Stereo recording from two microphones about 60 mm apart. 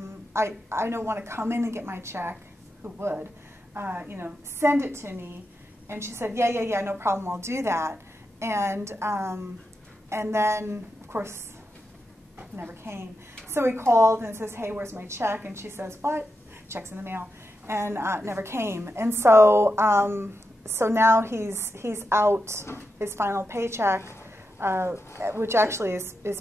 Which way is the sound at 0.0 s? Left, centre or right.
Right.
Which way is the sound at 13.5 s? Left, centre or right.
Right.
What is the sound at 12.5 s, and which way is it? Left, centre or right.
A woman's voice, right.